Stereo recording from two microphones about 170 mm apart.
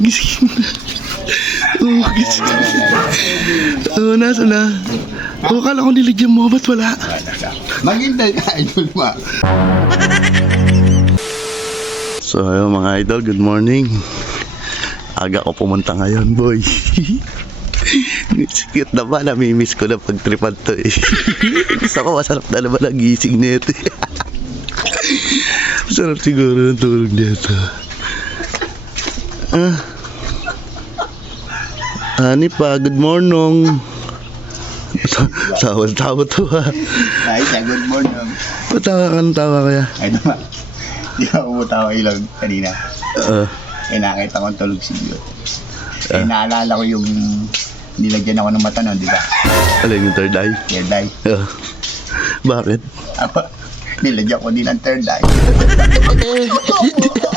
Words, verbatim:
Gising na. Oo, gising na. Oo, nasa na. Oo, kala ko nilagyan mo, ba't wala? Maghintay ka, idol ba? So, ayun mga idol, good morning. Aga ko pumunta ngayon, boy. Sikit na ba, namimiss ko na pagtripan to eh. Gusto ko masarap na naman ang gising nito. Masarap siguro ang tulog nito. Ah. Ani pa, good morning. Tawa-tawa to ha. Ay, siya, good morning. Patawa ka ng tawa kaya? Ay naman. Di ako umutawa ilang kanina. Oo. Uh. Eh nakita ko ang tulog siyo. Eh uh. naalala ko yung nilagyan ako ng mata nun, di ba? Alin yung third eye? Third eye. Uh. Bakit? Apa, nilagyan ko din ang third eye.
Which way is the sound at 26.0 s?
Centre (ahead or behind).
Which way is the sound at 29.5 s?
5° right (ahead or behind).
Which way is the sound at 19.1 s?
Centre (ahead or behind).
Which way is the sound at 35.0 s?
5° right (ahead or behind).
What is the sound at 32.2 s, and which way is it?
Speech, centre (ahead or behind).